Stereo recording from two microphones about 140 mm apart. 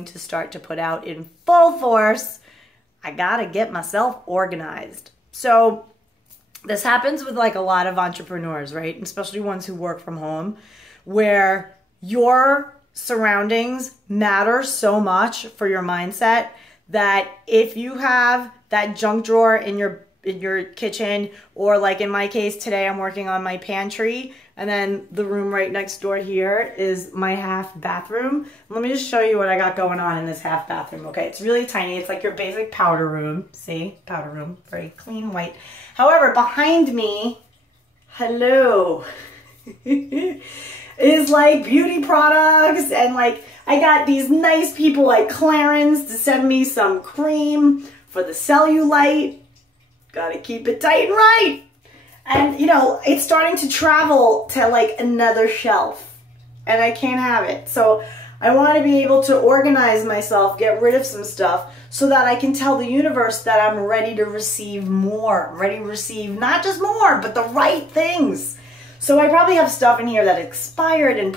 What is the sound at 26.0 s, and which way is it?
Speech, 10° left (ahead or behind).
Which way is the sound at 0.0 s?
5° left (ahead or behind).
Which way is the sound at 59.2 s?
25° left (ahead or behind).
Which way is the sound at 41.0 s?
15° left (ahead or behind).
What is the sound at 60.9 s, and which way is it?
A woman's voice, 5° left (ahead or behind).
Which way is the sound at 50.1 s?
Centre (ahead or behind).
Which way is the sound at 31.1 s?
10° left (ahead or behind).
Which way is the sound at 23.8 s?
5° left (ahead or behind).